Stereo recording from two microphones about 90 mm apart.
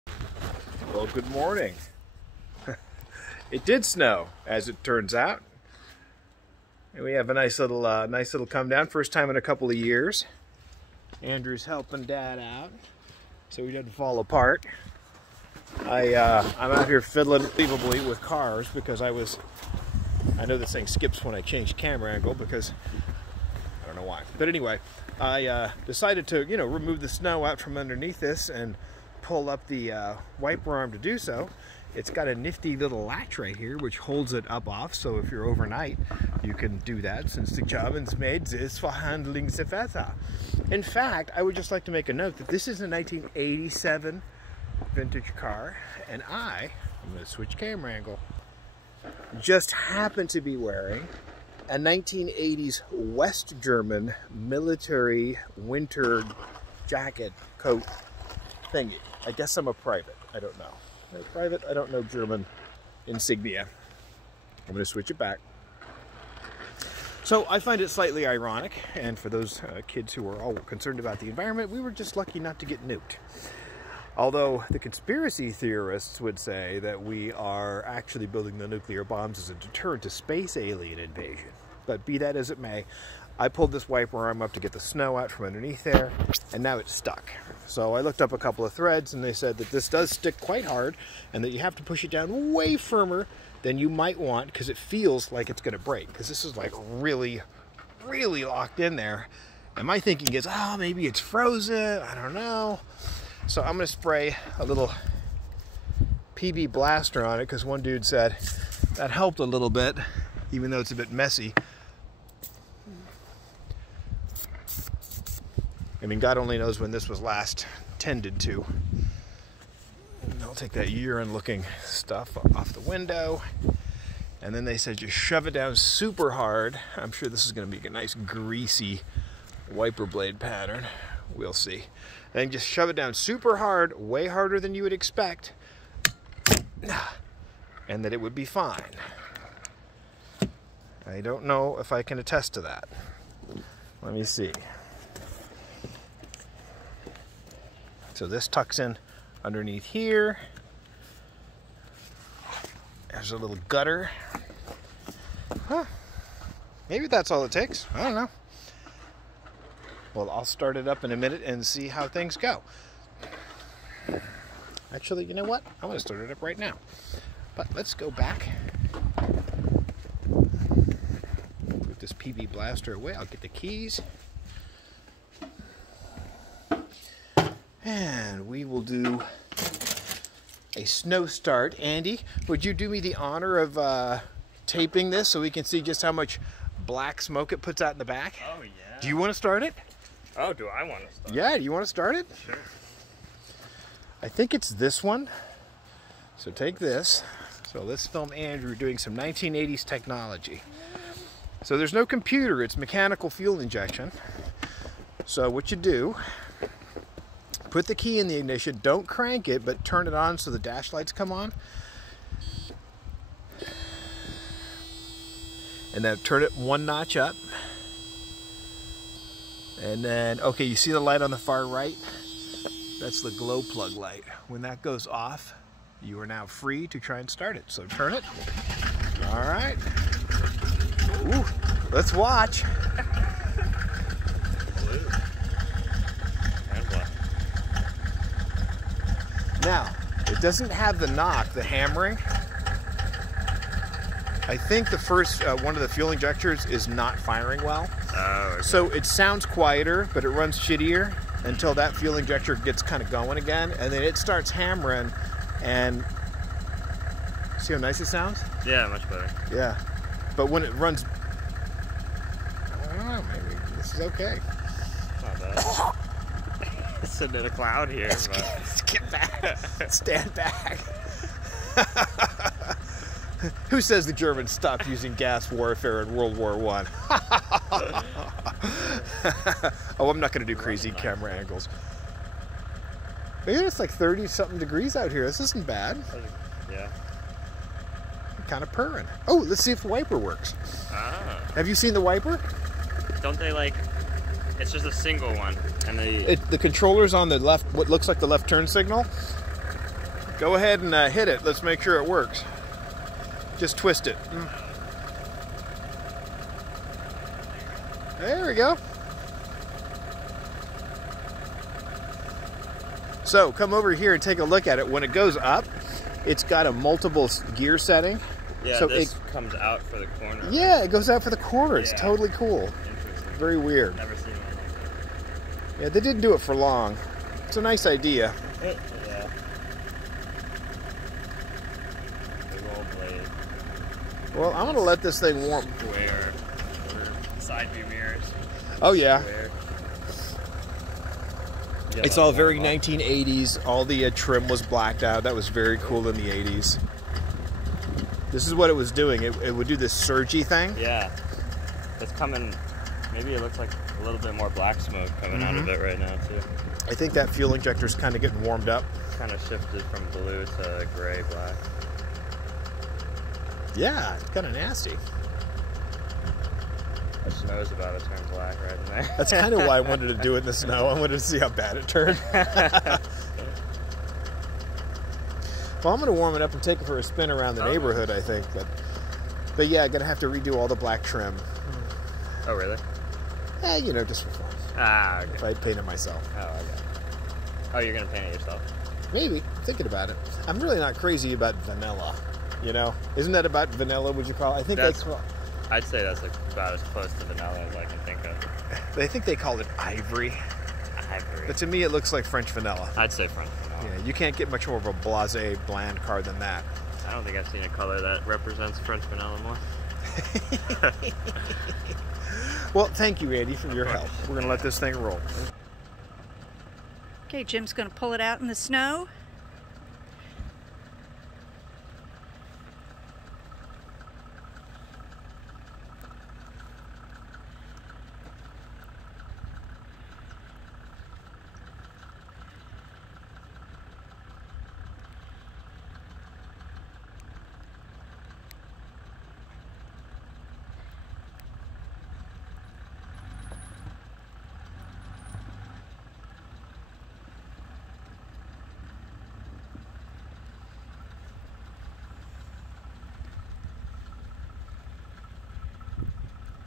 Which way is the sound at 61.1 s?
50° left (ahead or behind).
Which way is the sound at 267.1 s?
45° left (ahead or behind).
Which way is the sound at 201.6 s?
Centre (ahead or behind).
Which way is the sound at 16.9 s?
45° left (ahead or behind).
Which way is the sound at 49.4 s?
30° left (ahead or behind).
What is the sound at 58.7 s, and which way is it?
Speech, 30° left (ahead or behind).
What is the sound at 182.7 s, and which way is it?
Speech, 15° left (ahead or behind).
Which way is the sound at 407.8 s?
50° left (ahead or behind).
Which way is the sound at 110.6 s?
5° right (ahead or behind).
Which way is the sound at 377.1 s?
30° left (ahead or behind).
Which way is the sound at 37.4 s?
30° left (ahead or behind).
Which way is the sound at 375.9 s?
55° left (ahead or behind).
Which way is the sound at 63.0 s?
50° left (ahead or behind).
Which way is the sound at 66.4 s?
20° left (ahead or behind).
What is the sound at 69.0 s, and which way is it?
Speech, 40° left (ahead or behind).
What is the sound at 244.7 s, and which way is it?
Speech, 25° left (ahead or behind).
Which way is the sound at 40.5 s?
55° left (ahead or behind).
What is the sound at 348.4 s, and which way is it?
Speech, 30° left (ahead or behind).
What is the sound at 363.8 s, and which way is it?
Speech, 35° left (ahead or behind).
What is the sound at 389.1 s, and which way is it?
Speech, 45° left (ahead or behind).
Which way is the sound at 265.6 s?
20° left (ahead or behind).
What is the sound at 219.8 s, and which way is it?
Speech, 20° left (ahead or behind).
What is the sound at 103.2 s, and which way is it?
Speech, 5° left (ahead or behind).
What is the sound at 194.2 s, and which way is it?
Speech, 30° left (ahead or behind).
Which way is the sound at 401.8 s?
20° left (ahead or behind).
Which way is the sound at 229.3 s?
35° left (ahead or behind).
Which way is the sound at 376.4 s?
40° left (ahead or behind).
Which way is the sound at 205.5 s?
35° left (ahead or behind).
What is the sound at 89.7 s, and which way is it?
Speech, 30° left (ahead or behind).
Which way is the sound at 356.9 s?
35° left (ahead or behind).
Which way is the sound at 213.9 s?
20° left (ahead or behind).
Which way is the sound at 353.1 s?
65° left (ahead or behind).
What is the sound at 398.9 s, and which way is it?
Speech, 15° left (ahead or behind).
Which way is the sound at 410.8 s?
55° left (ahead or behind).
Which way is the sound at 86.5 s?
35° left (ahead or behind).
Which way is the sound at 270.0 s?
25° left (ahead or behind).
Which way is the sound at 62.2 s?
30° left (ahead or behind).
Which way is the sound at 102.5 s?
25° left (ahead or behind).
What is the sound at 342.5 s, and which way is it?
Speech, 90° left.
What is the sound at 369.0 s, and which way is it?
Speech, 45° left (ahead or behind).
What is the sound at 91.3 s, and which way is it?
A man's voice, 85° left.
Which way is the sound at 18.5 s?
65° left (ahead or behind).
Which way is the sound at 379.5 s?
40° left (ahead or behind).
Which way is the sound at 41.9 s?
60° left (ahead or behind).